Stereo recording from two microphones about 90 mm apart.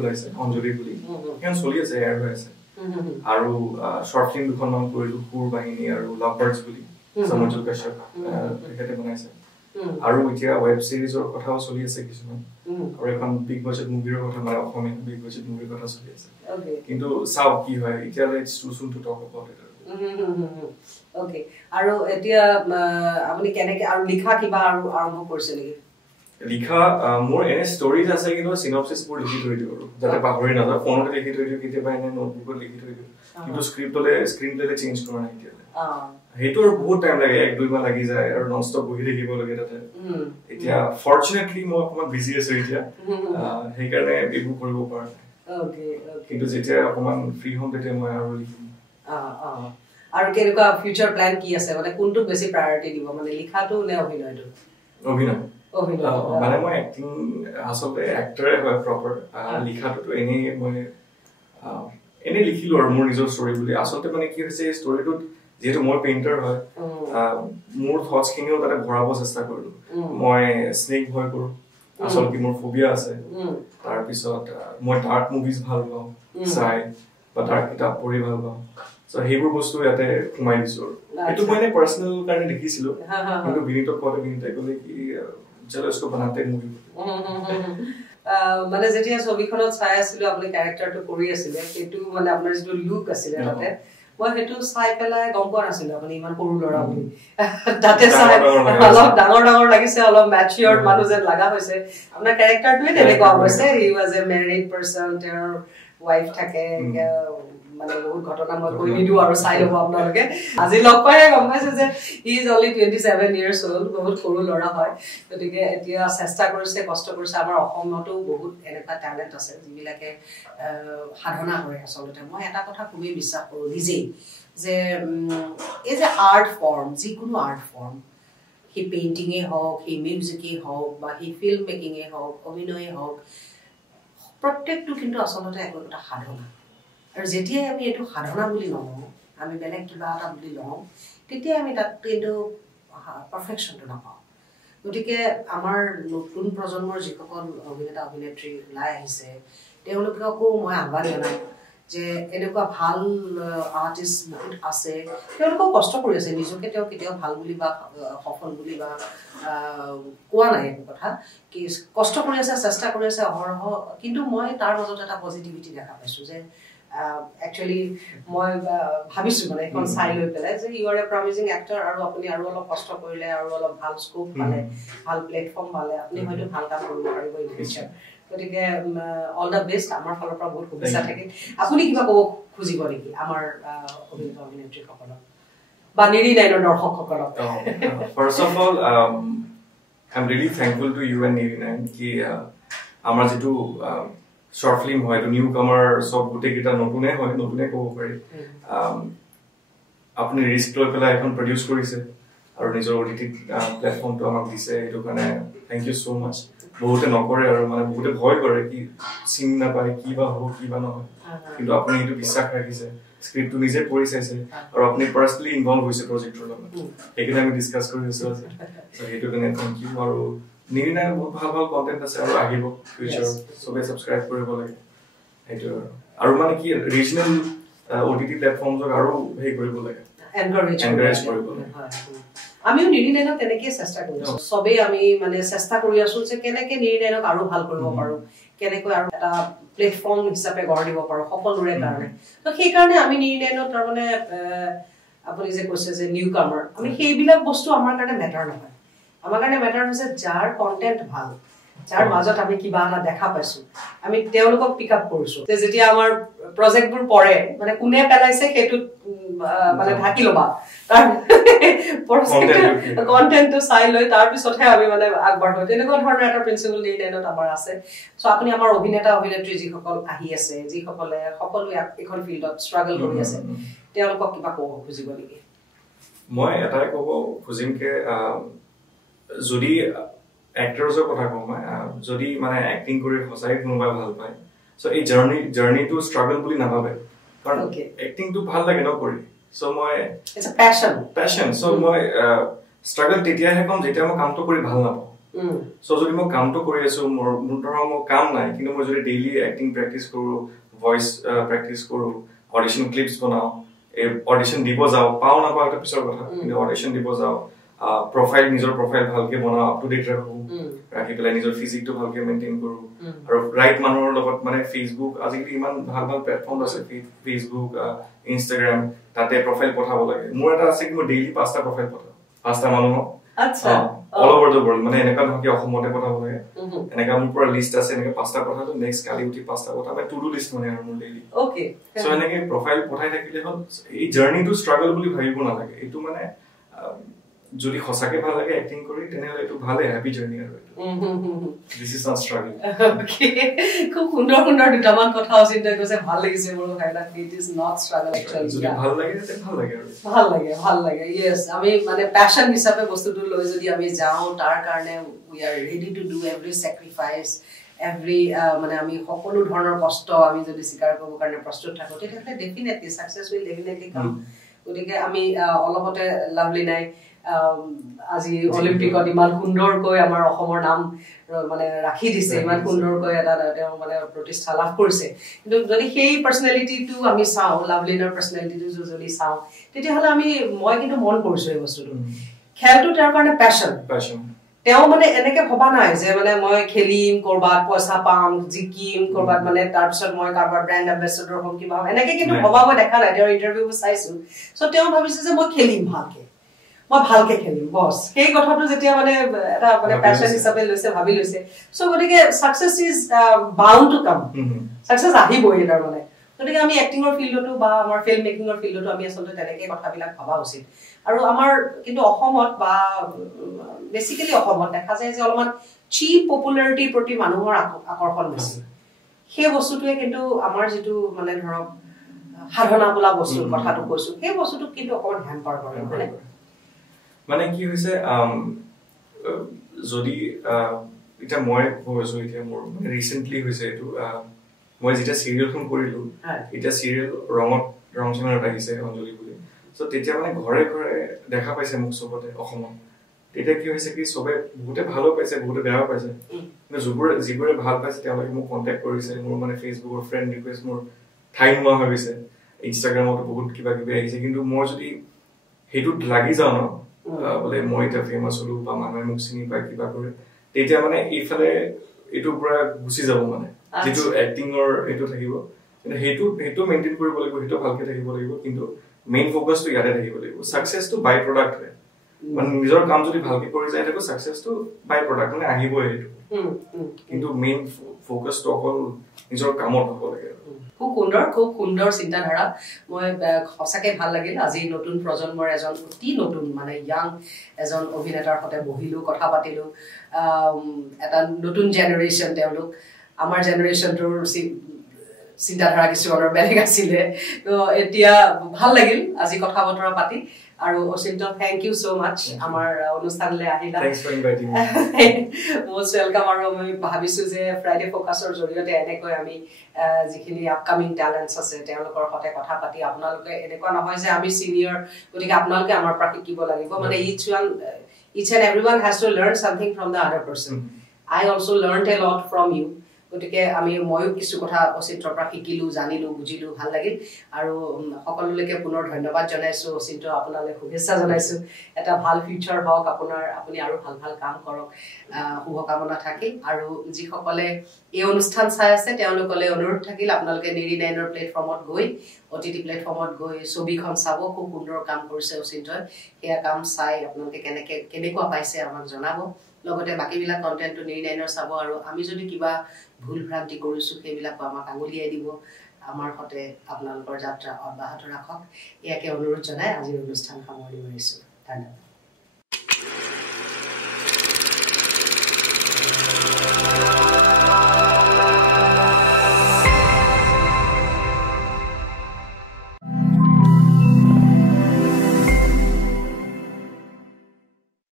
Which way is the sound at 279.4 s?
20° left (ahead or behind).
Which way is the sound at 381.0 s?
10° right (ahead or behind).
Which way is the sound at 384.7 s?
10° right (ahead or behind).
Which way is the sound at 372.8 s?
10° right (ahead or behind).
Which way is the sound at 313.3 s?
15° left (ahead or behind).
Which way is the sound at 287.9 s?
20° left (ahead or behind).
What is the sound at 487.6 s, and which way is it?
Speech, 10° right (ahead or behind).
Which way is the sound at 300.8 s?
15° left (ahead or behind).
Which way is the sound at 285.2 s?
15° left (ahead or behind).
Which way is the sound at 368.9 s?
10° right (ahead or behind).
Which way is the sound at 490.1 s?
10° right (ahead or behind).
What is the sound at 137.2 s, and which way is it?
Speech, 15° right (ahead or behind).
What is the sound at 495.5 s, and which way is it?
Speech, 10° right (ahead or behind).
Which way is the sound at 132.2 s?
15° right (ahead or behind).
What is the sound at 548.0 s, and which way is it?
A woman's voice, 10° right (ahead or behind).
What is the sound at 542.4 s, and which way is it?
A woman's voice, 10° right (ahead or behind).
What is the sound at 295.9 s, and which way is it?
Speech, 15° left (ahead or behind).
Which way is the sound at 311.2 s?
15° left (ahead or behind).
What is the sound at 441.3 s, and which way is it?
A man's voice, 15° left (ahead or behind).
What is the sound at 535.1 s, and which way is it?
A woman's voice, 15° right (ahead or behind).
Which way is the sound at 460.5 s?
15° left (ahead or behind).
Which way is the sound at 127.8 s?
10° right (ahead or behind).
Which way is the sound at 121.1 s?
15° right (ahead or behind).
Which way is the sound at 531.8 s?
10° right (ahead or behind).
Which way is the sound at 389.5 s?
10° right (ahead or behind).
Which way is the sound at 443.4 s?
15° left (ahead or behind).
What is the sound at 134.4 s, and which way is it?
Speech, 15° right (ahead or behind).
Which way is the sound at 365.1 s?
15° right (ahead or behind).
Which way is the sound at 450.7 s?
20° left (ahead or behind).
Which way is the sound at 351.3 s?
15° right (ahead or behind).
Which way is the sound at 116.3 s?
10° right (ahead or behind).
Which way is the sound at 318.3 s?
15° left (ahead or behind).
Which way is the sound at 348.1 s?
15° left (ahead or behind).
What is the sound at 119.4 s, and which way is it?
Speech, 15° right (ahead or behind).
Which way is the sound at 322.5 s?
15° left (ahead or behind).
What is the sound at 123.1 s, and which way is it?
Speech, 15° right (ahead or behind).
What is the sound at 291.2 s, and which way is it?
Speech, 15° left (ahead or behind).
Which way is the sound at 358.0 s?
10° right (ahead or behind).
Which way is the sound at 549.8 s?
10° right (ahead or behind).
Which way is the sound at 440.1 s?
20° left (ahead or behind).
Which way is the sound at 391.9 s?
10° right (ahead or behind).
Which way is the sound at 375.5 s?
10° right (ahead or behind).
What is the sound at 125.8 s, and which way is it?
Speech, 15° right (ahead or behind).